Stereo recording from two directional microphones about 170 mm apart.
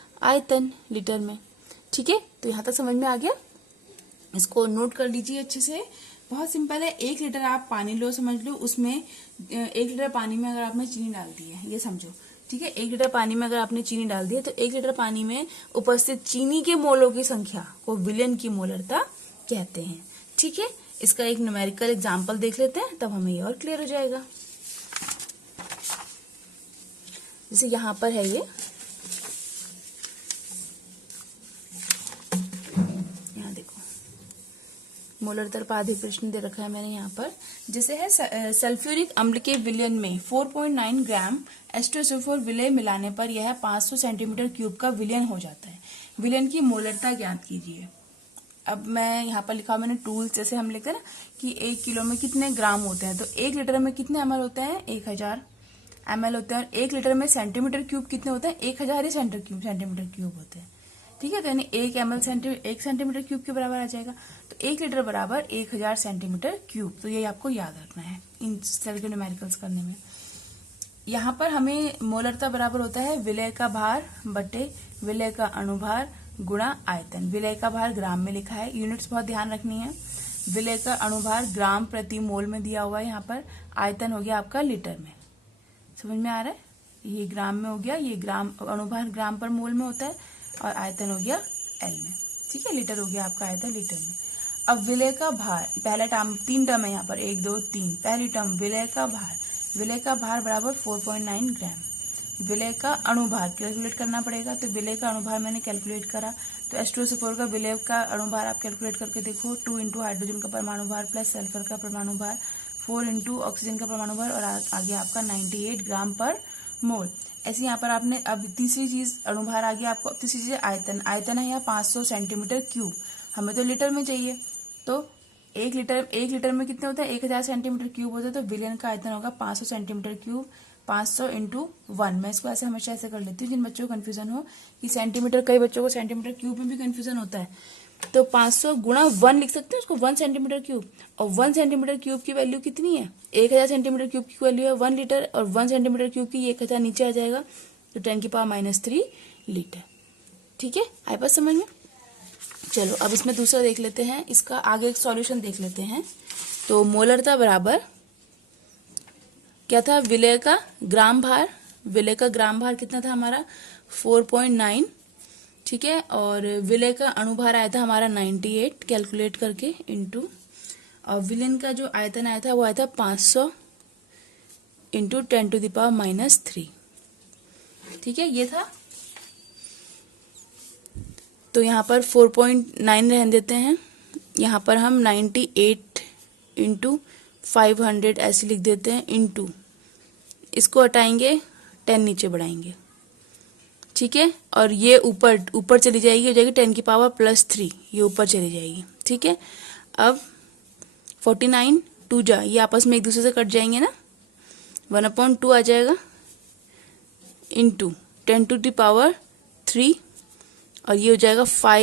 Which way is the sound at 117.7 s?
15° right (ahead or behind).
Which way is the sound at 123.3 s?
20° right (ahead or behind).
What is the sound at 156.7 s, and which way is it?
A woman's voice, 80° right.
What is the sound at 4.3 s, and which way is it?
A woman's voice, 30° right (ahead or behind).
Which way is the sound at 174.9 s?
70° right (ahead or behind).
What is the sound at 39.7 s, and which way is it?
A woman's voice, 30° right (ahead or behind).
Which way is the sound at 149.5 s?
35° right (ahead or behind).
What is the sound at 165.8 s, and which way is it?
Speech, 80° right.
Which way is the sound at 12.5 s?
15° right (ahead or behind).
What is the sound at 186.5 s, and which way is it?
A woman's voice, 90° right.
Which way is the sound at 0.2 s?
30° right (ahead or behind).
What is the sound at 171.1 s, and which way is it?
A woman's voice, 90° right.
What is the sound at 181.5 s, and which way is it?
A woman's voice, 85° right.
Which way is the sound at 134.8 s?
20° right (ahead or behind).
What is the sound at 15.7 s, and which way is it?
Speech, 15° right (ahead or behind).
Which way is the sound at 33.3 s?
15° right (ahead or behind).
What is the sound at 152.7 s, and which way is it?
Speech, 50° right (ahead or behind).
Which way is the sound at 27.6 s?
20° right (ahead or behind).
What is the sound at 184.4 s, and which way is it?
A woman's voice, 75° right (ahead or behind).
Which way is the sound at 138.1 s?
45° right (ahead or behind).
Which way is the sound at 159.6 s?
70° right (ahead or behind).